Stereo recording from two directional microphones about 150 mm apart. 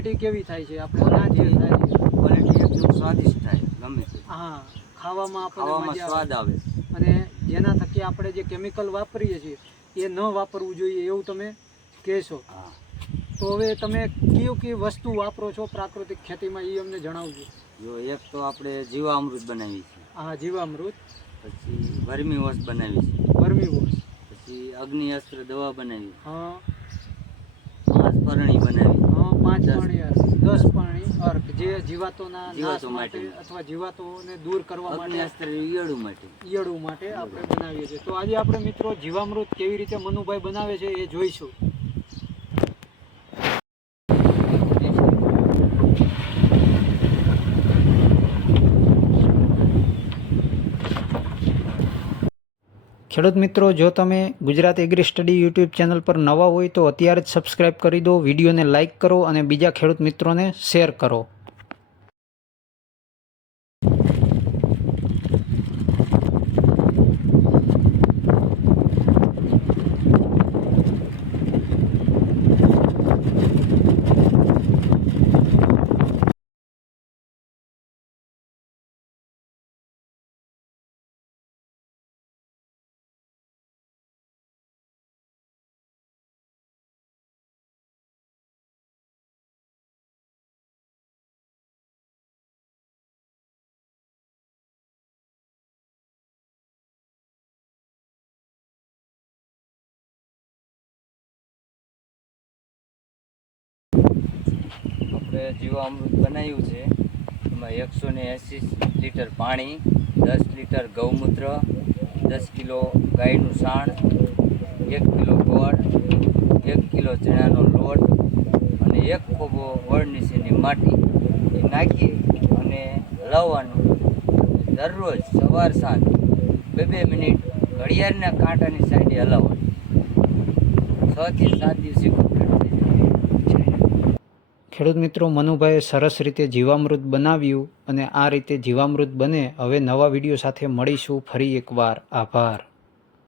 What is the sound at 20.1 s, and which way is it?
Speech, centre (ahead or behind).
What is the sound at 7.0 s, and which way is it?
Speech, centre (ahead or behind).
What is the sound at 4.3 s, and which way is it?
Speech, centre (ahead or behind).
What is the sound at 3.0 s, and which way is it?
Speech, 25° right (ahead or behind).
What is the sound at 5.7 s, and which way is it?
Speech, 20° right (ahead or behind).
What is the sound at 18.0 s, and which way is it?
Speech, 35° right (ahead or behind).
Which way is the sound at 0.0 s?
Centre (ahead or behind).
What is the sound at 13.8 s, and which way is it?
Speech, centre (ahead or behind).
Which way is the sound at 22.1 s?
20° right (ahead or behind).